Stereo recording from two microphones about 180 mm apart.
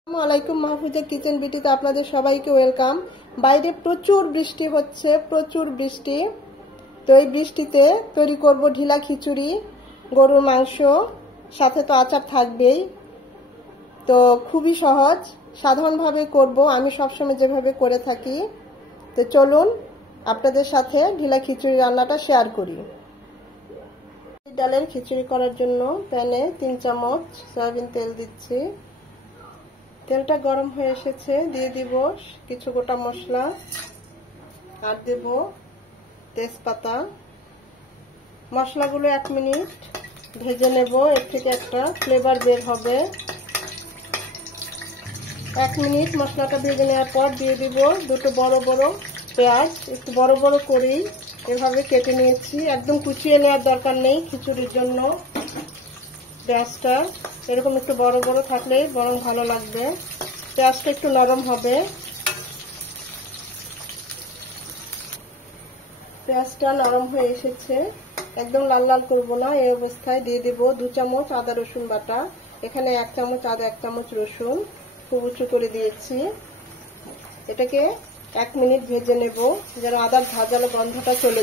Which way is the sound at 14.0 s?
25° left (ahead or behind).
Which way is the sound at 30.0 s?
30° left (ahead or behind).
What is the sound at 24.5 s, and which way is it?
Speech, 25° left (ahead or behind).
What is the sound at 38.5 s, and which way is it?
A woman's voice, 35° left (ahead or behind).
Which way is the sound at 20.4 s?
25° left (ahead or behind).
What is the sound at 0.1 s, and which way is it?
A woman's voice, 25° left (ahead or behind).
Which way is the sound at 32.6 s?
30° left (ahead or behind).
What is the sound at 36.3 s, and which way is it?
A woman's voice, 40° left (ahead or behind).